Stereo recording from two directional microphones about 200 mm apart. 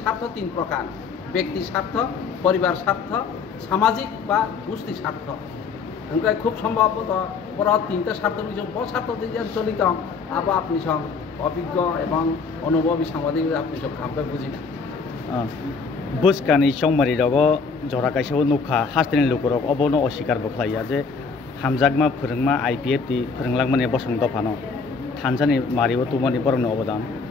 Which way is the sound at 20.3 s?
Centre (ahead or behind).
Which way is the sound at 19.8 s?
25° left (ahead or behind).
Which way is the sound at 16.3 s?
Centre (ahead or behind).